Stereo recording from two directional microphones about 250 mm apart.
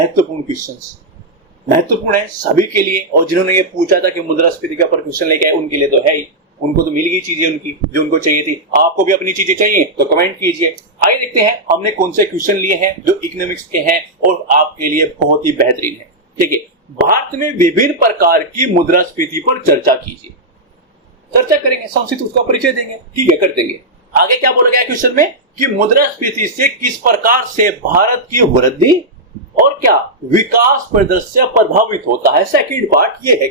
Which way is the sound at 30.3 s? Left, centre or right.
Right.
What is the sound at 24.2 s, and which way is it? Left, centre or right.
Speech, right.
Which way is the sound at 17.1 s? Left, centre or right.
Right.